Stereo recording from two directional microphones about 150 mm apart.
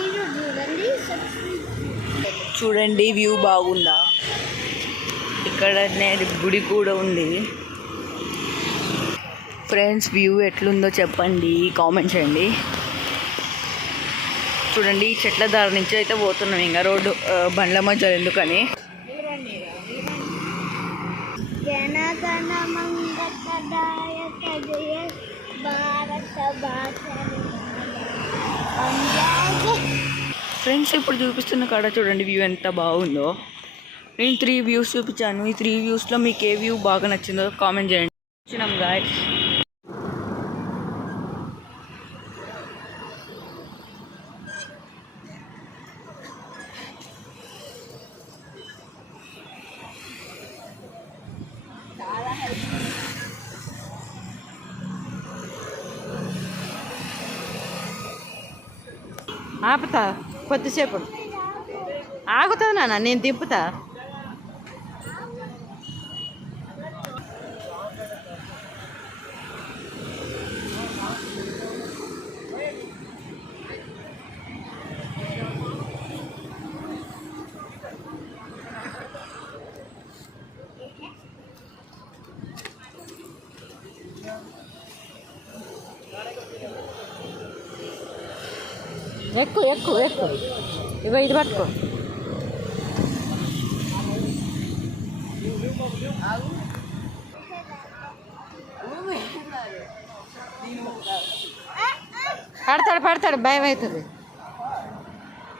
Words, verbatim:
చూడండి వ్యూ బాగుందా. ఇక్కడనే గుడి కూడా ఉంది. ఫ్రెండ్స్ వ్యూ ఎట్లుందో చెప్పండి, కామెంట్ చేయండి. చూడండి చెట్ల దారి నుంచి అయితే పోతున్నాం, ఇంకా రోడ్డు బండ్ల మధ్యలో ఎందుకని. ఫ్రెండ్స్ ఇప్పుడు చూపిస్తున్న కాడ చూడండి వ్యూ ఎంత బాగుందో. నేను త్రీ వ్యూస్ చూపించాను. ఈ త్రీ వ్యూస్లో మీకు ఏ వ్యూ బాగా నచ్చిందో కామెంట్ చేయండి. వచ్చినాం గాయ్స్. ఆపుతా కొద్దిసేపు ఆగుతుంది నాన్న, నేను దింపుతా. ఎక్కువ ఎక్కువ ఎక్కువ ఇవ ఇది పట్టుకో. పడతాడు పడతాడు భయం అవుతుంది.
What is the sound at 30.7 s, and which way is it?
Speech, 25° left (ahead or behind).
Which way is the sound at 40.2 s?
20° left (ahead or behind).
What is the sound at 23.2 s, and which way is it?
Music, 25° right (ahead or behind).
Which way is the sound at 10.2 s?
65° left (ahead or behind).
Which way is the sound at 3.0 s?
75° left (ahead or behind).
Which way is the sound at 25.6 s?
40° right (ahead or behind).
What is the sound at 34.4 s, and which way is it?
Speech, 30° left (ahead or behind).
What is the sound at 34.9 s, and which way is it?
Speech, 15° left (ahead or behind).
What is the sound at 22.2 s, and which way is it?
A child's voice, 15° right (ahead or behind).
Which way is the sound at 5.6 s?
10° left (ahead or behind).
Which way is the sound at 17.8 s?
30° left (ahead or behind).